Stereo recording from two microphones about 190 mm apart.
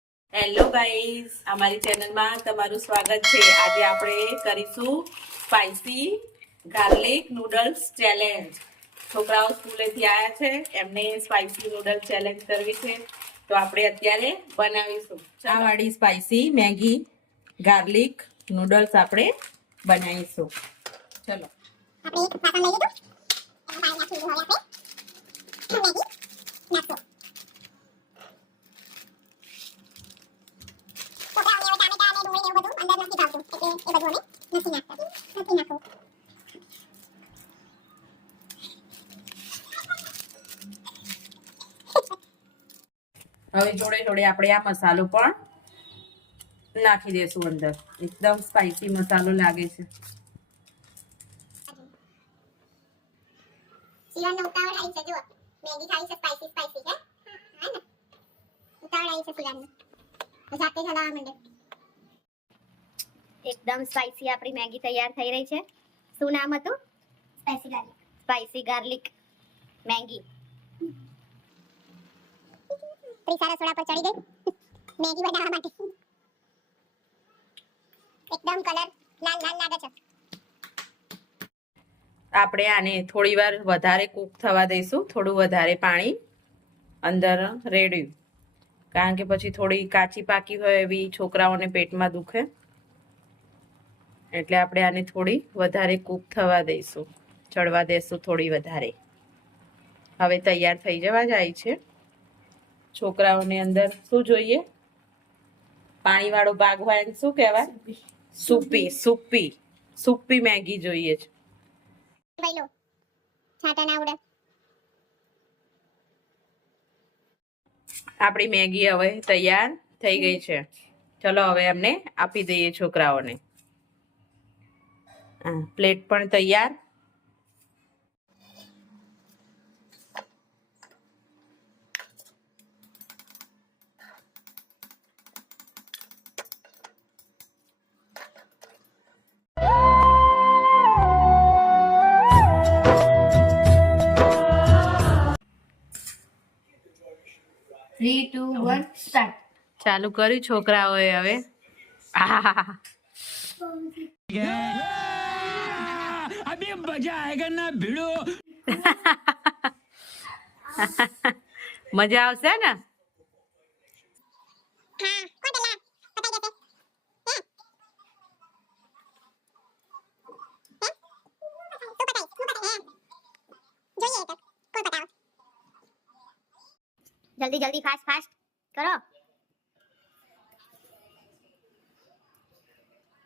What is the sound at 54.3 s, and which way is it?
A child's voice, 10° right (ahead or behind).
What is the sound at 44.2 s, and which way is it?
Speech, 45° left (ahead or behind).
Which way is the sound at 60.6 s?
10° left (ahead or behind).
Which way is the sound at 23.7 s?
15° left (ahead or behind).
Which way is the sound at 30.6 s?
10° left (ahead or behind).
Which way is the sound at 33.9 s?
20° left (ahead or behind).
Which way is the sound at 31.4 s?
25° left (ahead or behind).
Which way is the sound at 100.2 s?
10° right (ahead or behind).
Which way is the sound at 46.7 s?
40° left (ahead or behind).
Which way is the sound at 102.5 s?
25° right (ahead or behind).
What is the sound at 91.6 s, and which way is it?
Speech, 10° right (ahead or behind).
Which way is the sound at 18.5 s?
40° left (ahead or behind).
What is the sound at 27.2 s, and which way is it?
Typing, 20° left (ahead or behind).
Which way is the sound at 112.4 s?
20° right (ahead or behind).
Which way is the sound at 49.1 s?
45° left (ahead or behind).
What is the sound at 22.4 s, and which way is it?
Speech, 10° left (ahead or behind).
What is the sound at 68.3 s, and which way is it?
A woman's voice, 5° right (ahead or behind).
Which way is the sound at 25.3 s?
15° left (ahead or behind).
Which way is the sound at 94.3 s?
10° right (ahead or behind).